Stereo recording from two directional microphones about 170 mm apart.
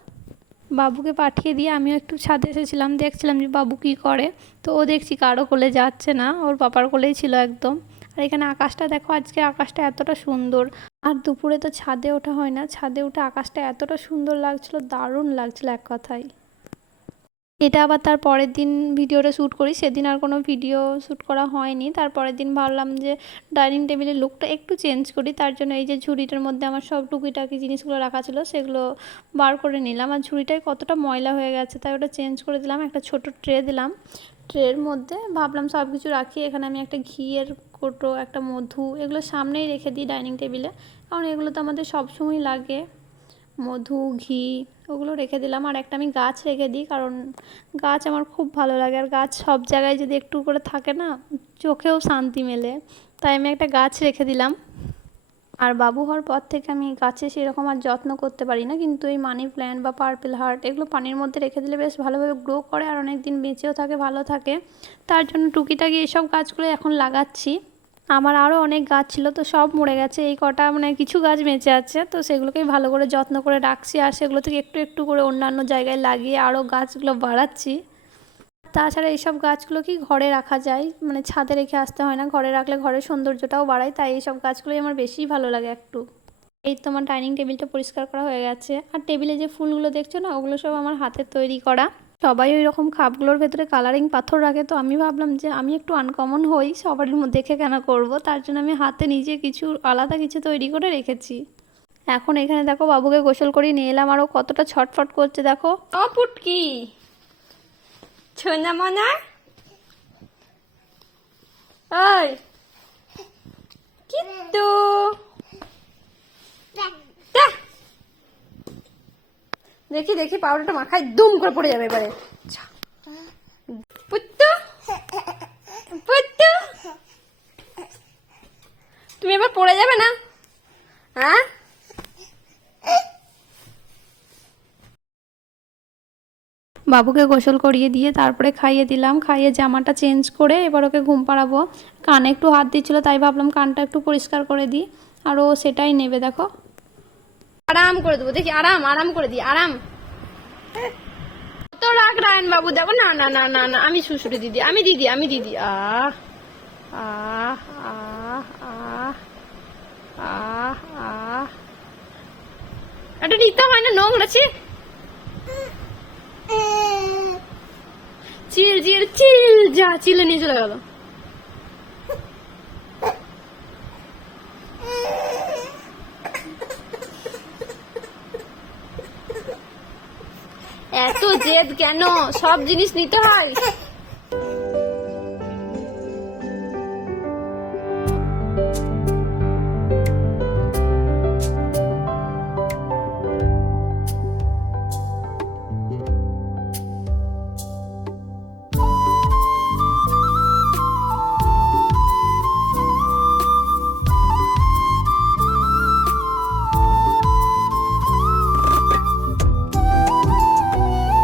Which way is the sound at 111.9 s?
15° left (ahead or behind).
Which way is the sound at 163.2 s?
10° left (ahead or behind).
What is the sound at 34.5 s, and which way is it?
A woman's voice, 25° right (ahead or behind).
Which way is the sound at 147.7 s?
Centre (ahead or behind).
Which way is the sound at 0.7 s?
45° right (ahead or behind).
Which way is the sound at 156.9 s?
15° left (ahead or behind).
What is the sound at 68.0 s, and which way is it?
A woman's voice, 50° right (ahead or behind).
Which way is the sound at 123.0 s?
20° left (ahead or behind).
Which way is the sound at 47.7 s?
40° right (ahead or behind).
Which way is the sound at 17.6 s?
55° right (ahead or behind).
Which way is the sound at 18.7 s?
35° right (ahead or behind).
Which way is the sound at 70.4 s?
45° right (ahead or behind).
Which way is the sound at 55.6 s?
45° right (ahead or behind).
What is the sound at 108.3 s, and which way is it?
A woman's voice, centre (ahead or behind).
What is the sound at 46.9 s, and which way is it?
A woman's voice, 25° right (ahead or behind).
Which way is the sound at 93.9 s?
45° right (ahead or behind).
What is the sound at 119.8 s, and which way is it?
A woman's voice, 15° left (ahead or behind).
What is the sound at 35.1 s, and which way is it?
A woman's voice, 25° right (ahead or behind).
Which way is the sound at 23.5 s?
45° right (ahead or behind).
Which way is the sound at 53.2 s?
55° right (ahead or behind).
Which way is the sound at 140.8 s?
35° right (ahead or behind).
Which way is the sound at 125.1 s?
15° left (ahead or behind).